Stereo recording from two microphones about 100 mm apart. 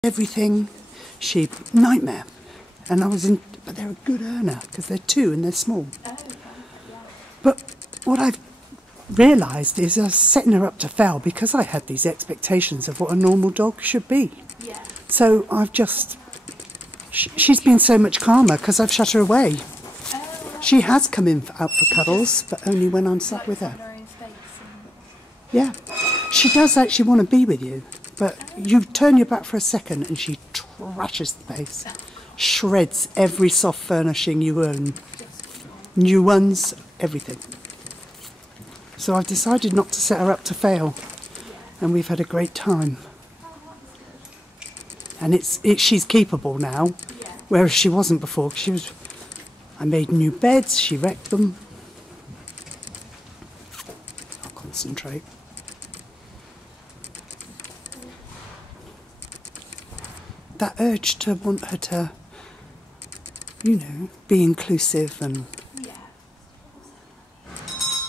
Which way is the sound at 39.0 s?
Centre (ahead or behind).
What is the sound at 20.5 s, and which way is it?
Speech, 10° left (ahead or behind).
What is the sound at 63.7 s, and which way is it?
Speech, 10° left (ahead or behind).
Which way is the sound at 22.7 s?
10° left (ahead or behind).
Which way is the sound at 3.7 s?
15° left (ahead or behind).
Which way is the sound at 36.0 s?
Centre (ahead or behind).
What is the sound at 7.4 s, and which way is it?
A woman's voice, 5° right (ahead or behind).